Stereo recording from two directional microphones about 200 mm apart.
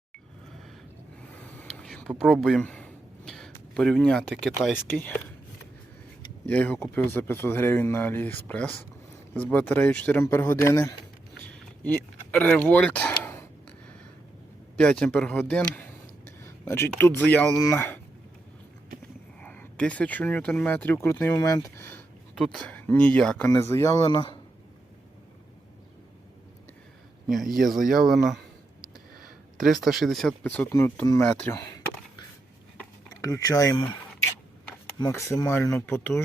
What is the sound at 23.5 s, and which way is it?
Speech, 15° left (ahead or behind).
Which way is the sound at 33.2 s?
15° left (ahead or behind).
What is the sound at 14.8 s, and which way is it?
Speech, 5° left (ahead or behind).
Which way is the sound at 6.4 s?
5° left (ahead or behind).